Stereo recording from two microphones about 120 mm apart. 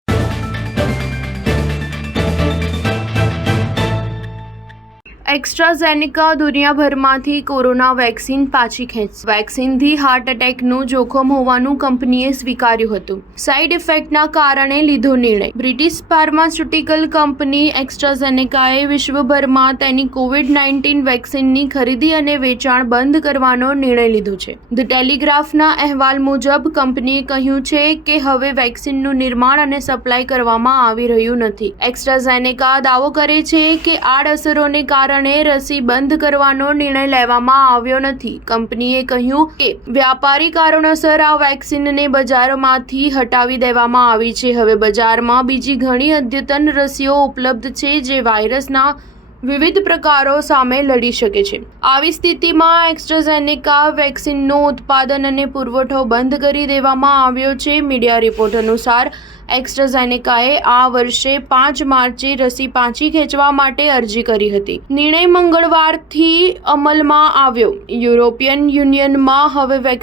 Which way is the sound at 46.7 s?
30° right (ahead or behind).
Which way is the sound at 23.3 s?
25° right (ahead or behind).